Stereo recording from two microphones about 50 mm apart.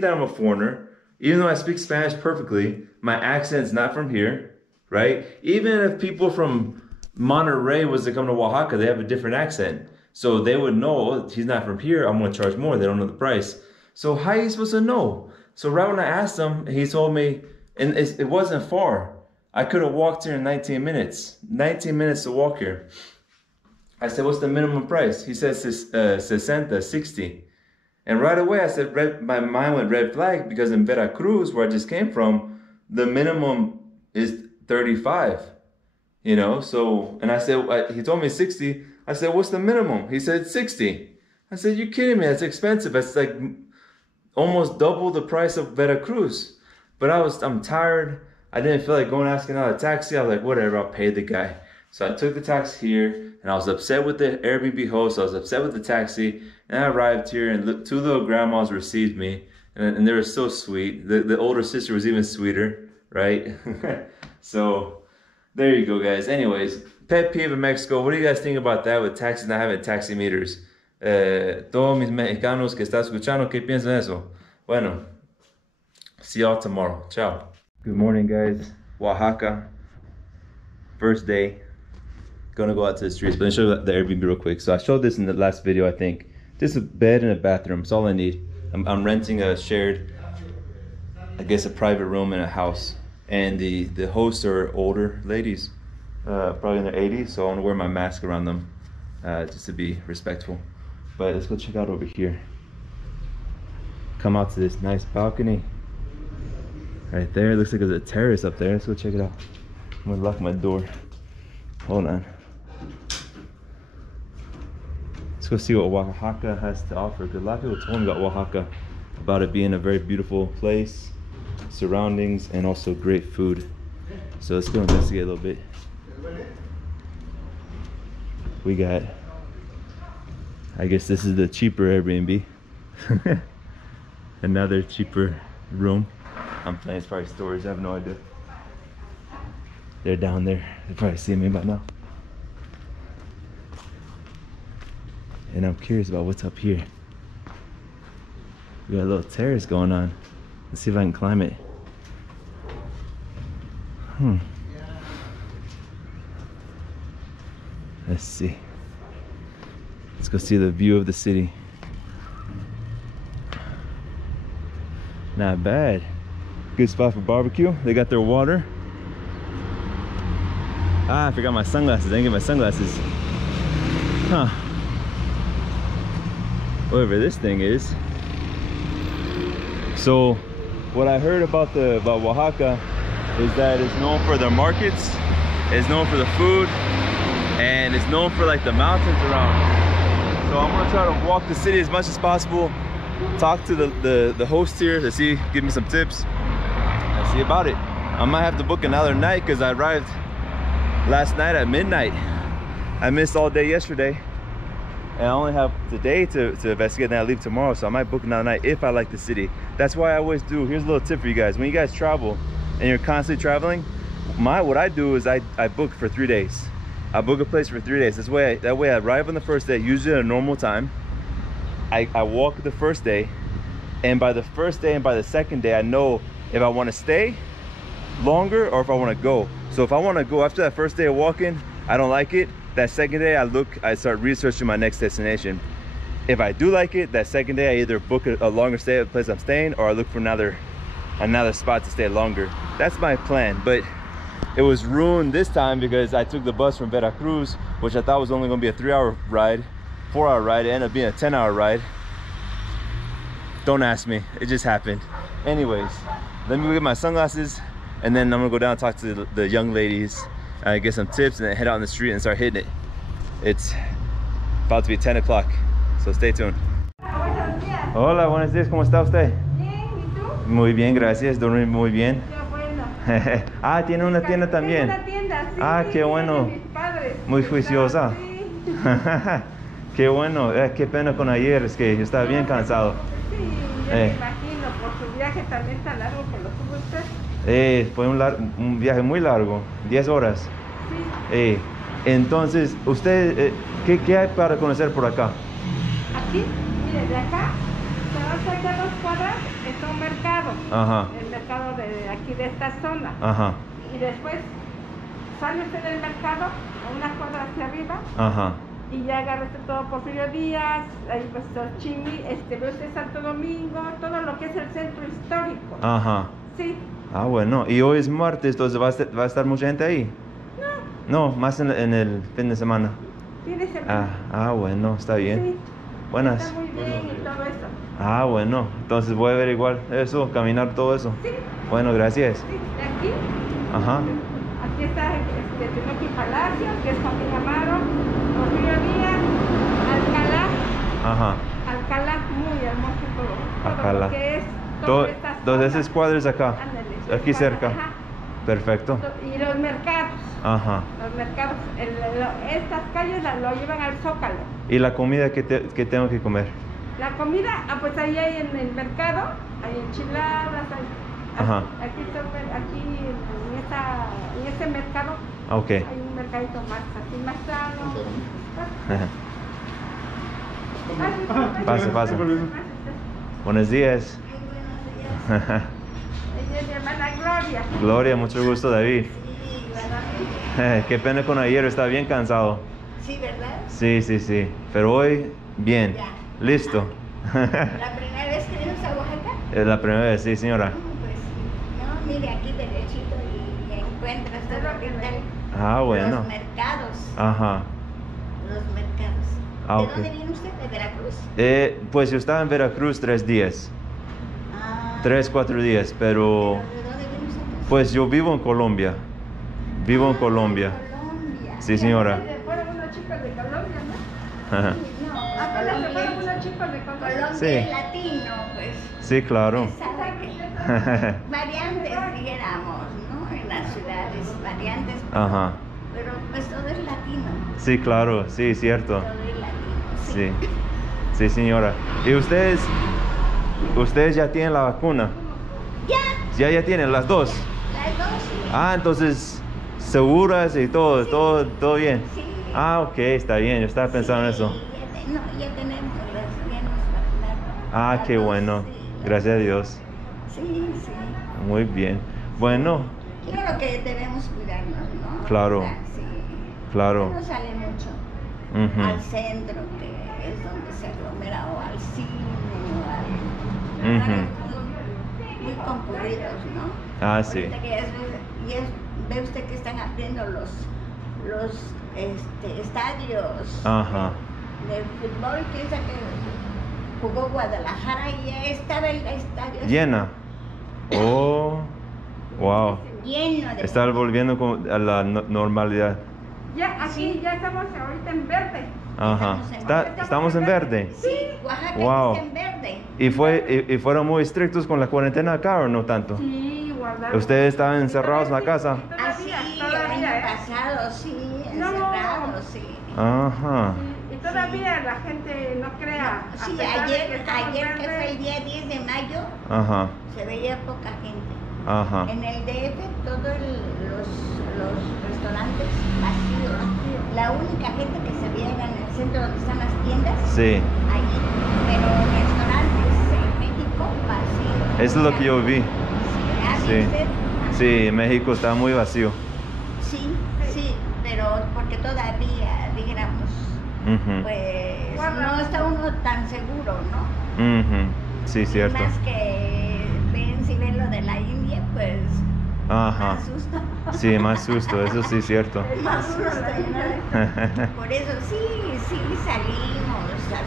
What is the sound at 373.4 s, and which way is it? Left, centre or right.
A man's voice, centre.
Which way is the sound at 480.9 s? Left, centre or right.
Centre.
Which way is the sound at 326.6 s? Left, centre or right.
Left.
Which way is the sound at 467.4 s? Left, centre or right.
Left.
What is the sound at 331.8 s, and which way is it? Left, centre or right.
Speech, centre.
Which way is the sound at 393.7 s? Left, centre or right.
Left.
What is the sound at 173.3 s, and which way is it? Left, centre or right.
Vehicle, centre.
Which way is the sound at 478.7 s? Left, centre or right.
Left.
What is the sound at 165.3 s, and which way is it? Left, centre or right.
Speech, right.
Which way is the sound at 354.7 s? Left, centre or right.
Centre.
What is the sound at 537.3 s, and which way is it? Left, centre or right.
Speech, centre.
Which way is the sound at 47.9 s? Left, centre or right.
Right.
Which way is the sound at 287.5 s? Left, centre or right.
Centre.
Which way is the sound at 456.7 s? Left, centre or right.
Centre.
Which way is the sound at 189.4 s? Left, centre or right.
Right.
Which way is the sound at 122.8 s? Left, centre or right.
Right.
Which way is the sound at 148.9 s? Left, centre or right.
Right.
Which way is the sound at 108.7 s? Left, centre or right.
Centre.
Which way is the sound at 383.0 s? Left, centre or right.
Left.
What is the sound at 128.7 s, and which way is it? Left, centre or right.
Speech, right.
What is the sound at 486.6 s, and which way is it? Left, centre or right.
A woman's voice, left.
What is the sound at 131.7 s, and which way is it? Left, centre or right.
Speech, right.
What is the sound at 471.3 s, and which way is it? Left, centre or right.
A woman's voice, left.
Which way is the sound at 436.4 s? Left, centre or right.
Centre.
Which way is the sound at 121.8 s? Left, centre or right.
Right.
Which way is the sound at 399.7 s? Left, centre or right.
Centre.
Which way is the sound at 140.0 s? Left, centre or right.
Right.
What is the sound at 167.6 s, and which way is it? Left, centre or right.
Speech, right.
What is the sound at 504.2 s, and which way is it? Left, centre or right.
A woman's voice, left.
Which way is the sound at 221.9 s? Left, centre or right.
Centre.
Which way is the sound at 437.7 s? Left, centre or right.
Left.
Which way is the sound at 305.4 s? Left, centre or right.
Left.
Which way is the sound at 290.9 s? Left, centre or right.
Left.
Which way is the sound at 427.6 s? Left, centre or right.
Centre.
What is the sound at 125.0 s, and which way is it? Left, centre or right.
Speech, right.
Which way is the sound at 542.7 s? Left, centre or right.
Centre.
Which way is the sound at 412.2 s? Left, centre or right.
Left.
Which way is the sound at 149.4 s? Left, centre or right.
Right.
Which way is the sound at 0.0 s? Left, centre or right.
Centre.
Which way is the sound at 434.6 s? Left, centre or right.
Centre.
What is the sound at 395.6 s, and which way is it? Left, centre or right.
A man's voice, centre.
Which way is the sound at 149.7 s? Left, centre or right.
Right.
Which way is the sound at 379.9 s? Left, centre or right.
Left.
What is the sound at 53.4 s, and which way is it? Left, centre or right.
Speech, centre.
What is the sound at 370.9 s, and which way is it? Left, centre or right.
Speech, left.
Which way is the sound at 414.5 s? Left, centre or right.
Centre.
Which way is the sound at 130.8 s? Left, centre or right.
Right.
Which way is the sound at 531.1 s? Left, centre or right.
Left.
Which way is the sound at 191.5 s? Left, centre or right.
Centre.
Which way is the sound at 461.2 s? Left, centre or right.
Left.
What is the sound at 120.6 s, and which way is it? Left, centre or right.
Speech, right.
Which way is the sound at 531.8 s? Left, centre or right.
Centre.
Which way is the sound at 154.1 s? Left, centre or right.
Right.